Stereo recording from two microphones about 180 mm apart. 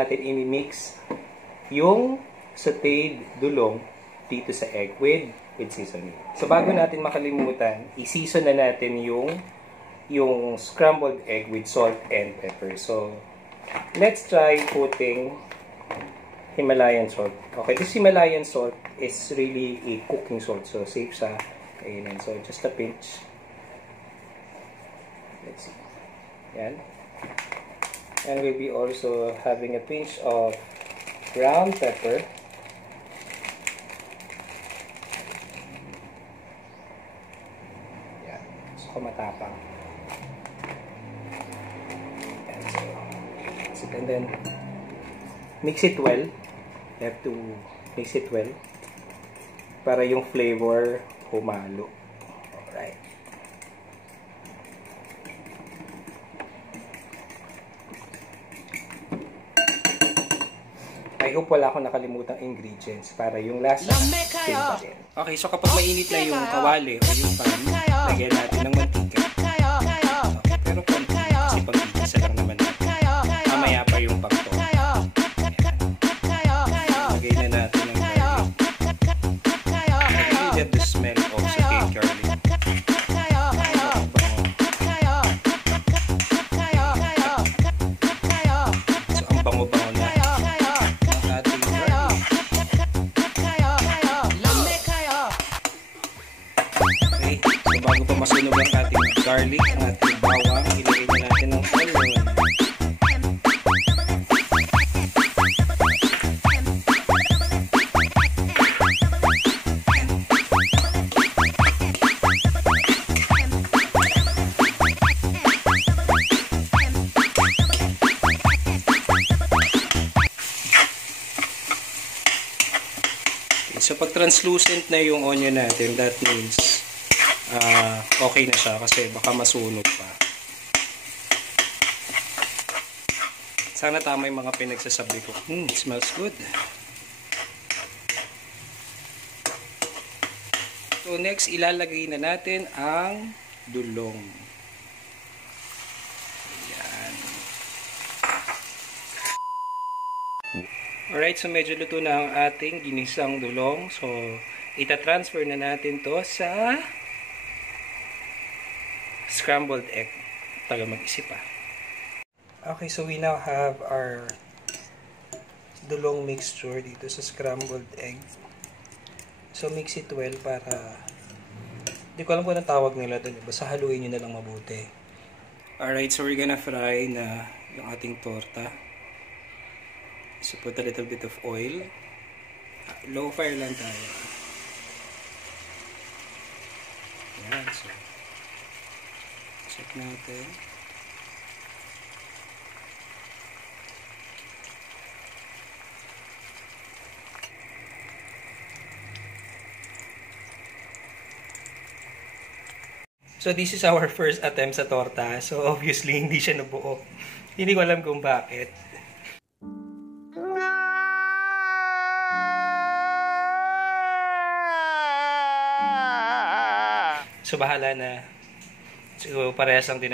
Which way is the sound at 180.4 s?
10° right (ahead or behind).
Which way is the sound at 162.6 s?
Centre (ahead or behind).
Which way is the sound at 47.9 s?
15° left (ahead or behind).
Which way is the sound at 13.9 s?
10° left (ahead or behind).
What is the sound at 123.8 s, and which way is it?
Speech, 15° right (ahead or behind).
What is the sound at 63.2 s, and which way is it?
Speech, centre (ahead or behind).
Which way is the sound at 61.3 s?
5° left (ahead or behind).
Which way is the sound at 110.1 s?
Centre (ahead or behind).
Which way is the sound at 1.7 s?
10° left (ahead or behind).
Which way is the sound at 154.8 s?
5° left (ahead or behind).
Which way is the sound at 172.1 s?
Centre (ahead or behind).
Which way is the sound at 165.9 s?
Centre (ahead or behind).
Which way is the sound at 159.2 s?
10° left (ahead or behind).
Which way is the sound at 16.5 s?
10° left (ahead or behind).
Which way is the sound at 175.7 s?
10° right (ahead or behind).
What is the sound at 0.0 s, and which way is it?
Speech, 10° left (ahead or behind).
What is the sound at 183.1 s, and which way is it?
Speech, 10° right (ahead or behind).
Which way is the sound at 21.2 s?
5° left (ahead or behind).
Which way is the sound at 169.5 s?
Centre (ahead or behind).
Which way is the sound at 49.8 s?
10° left (ahead or behind).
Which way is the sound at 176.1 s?
10° right (ahead or behind).